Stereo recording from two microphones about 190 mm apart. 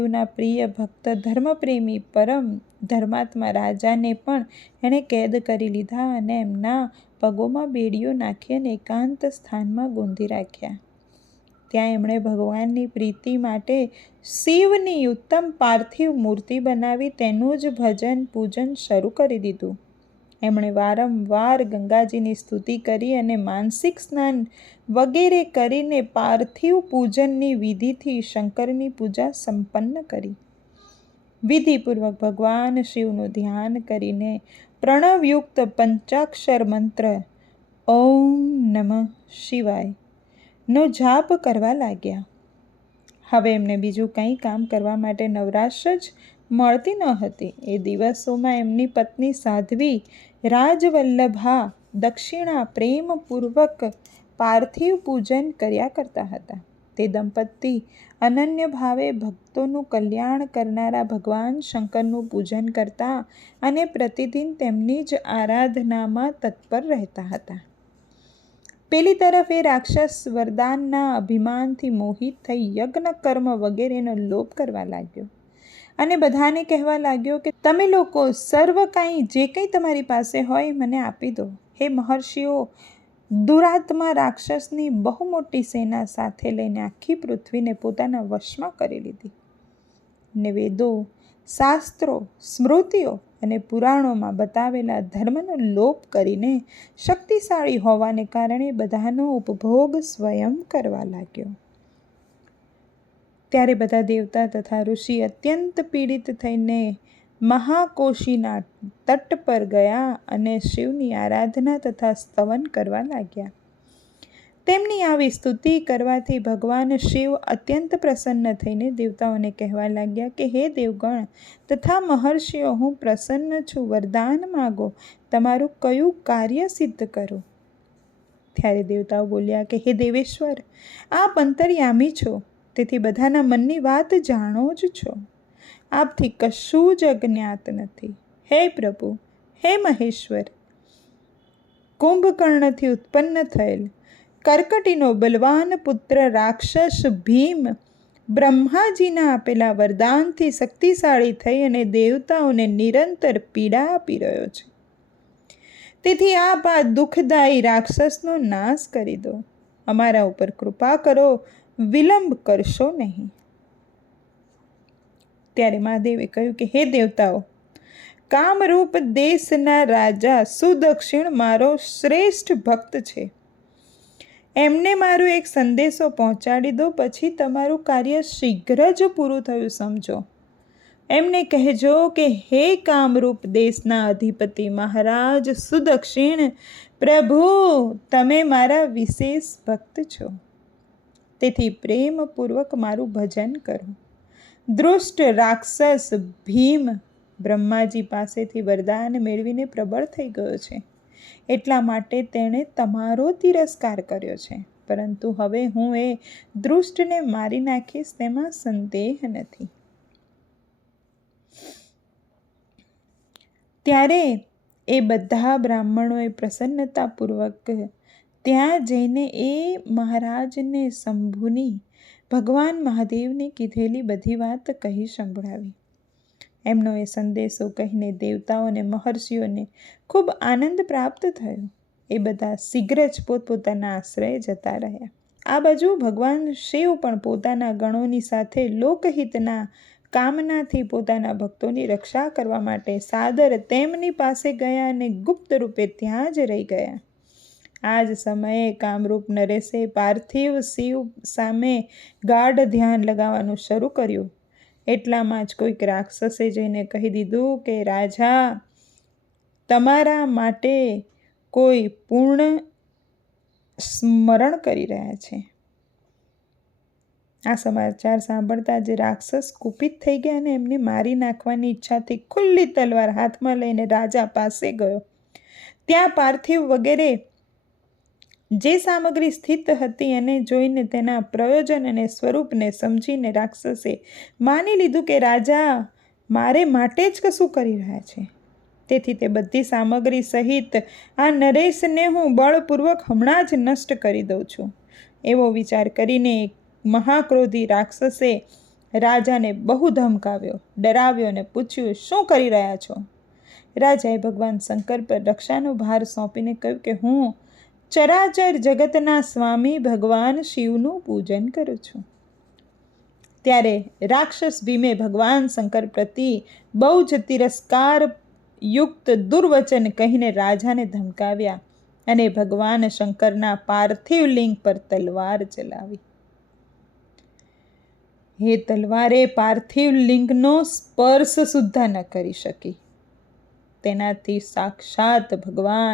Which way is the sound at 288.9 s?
30° left (ahead or behind).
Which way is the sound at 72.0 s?
20° left (ahead or behind).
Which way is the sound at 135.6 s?
30° left (ahead or behind).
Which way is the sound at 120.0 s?
20° left (ahead or behind).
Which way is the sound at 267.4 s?
25° left (ahead or behind).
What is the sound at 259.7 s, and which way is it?
Speech, 25° left (ahead or behind).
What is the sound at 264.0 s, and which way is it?
Speech, 20° left (ahead or behind).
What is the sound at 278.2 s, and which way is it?
Speech, 30° left (ahead or behind).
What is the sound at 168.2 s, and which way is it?
A woman's voice, 30° left (ahead or behind).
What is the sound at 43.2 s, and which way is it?
Speech, 25° left (ahead or behind).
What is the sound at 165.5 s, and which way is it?
A woman's voice, 30° left (ahead or behind).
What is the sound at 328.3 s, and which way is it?
A woman's voice, 20° left (ahead or behind).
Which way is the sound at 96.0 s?
20° left (ahead or behind).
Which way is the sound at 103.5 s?
25° left (ahead or behind).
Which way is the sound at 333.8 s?
25° left (ahead or behind).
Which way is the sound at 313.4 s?
20° left (ahead or behind).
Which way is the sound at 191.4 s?
20° left (ahead or behind).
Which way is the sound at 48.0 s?
30° left (ahead or behind).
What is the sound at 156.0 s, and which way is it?
A woman's voice, 25° left (ahead or behind).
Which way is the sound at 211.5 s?
20° left (ahead or behind).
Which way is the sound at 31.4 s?
25° left (ahead or behind).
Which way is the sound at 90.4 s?
20° left (ahead or behind).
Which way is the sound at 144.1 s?
25° left (ahead or behind).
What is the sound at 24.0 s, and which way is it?
Speech, 25° left (ahead or behind).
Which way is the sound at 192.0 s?
20° left (ahead or behind).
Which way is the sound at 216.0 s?
25° left (ahead or behind).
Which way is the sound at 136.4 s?
30° left (ahead or behind).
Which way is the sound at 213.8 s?
25° left (ahead or behind).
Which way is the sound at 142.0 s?
30° left (ahead or behind).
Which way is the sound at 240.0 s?
25° left (ahead or behind).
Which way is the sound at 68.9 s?
20° left (ahead or behind).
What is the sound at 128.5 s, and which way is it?
Speech, 25° left (ahead or behind).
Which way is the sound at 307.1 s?
10° left (ahead or behind).